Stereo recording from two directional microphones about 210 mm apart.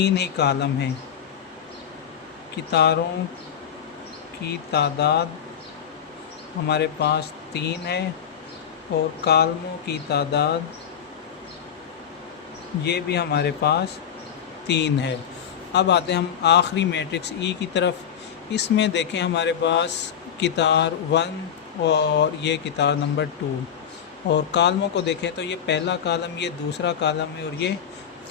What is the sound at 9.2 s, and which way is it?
Speech, 50° left (ahead or behind).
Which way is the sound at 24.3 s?
55° left (ahead or behind).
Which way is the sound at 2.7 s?
50° left (ahead or behind).